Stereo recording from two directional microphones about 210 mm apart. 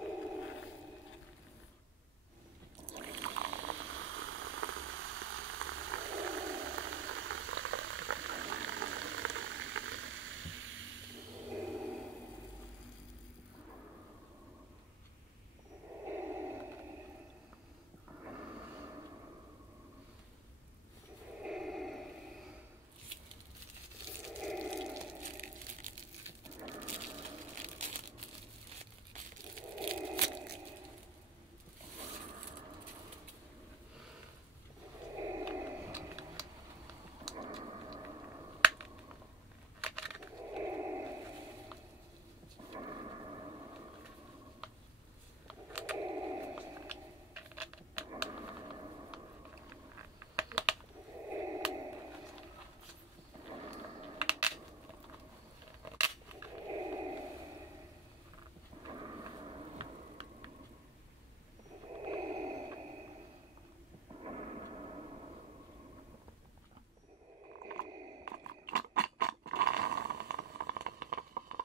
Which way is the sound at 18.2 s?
10° right (ahead or behind).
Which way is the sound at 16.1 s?
10° right (ahead or behind).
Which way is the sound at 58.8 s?
20° right (ahead or behind).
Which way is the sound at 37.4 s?
25° right (ahead or behind).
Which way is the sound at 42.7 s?
20° right (ahead or behind).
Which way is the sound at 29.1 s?
35° right (ahead or behind).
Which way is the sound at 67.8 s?
20° right (ahead or behind).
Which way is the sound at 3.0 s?
65° right (ahead or behind).